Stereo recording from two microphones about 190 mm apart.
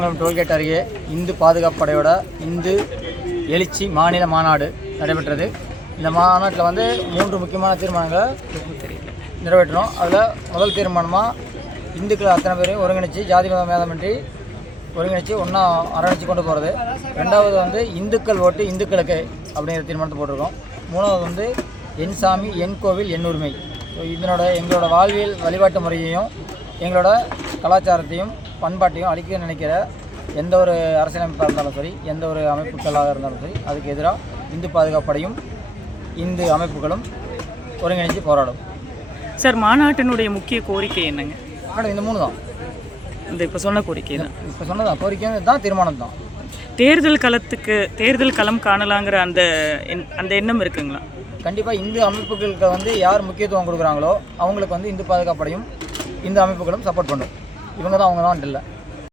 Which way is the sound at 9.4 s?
10° right (ahead or behind).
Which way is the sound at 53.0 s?
5° right (ahead or behind).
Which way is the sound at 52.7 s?
25° right (ahead or behind).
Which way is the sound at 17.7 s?
5° right (ahead or behind).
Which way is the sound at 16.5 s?
25° right (ahead or behind).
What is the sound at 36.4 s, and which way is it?
Speech, 5° right (ahead or behind).